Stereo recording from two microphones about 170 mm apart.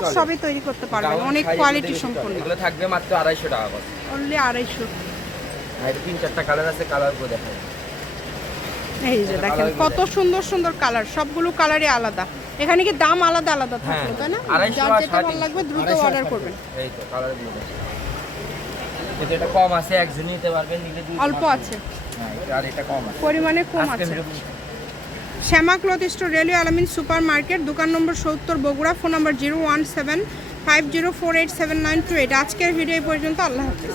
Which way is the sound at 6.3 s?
Centre (ahead or behind).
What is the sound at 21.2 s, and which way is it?
Speech, centre (ahead or behind).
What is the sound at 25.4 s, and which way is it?
Speech, 5° right (ahead or behind).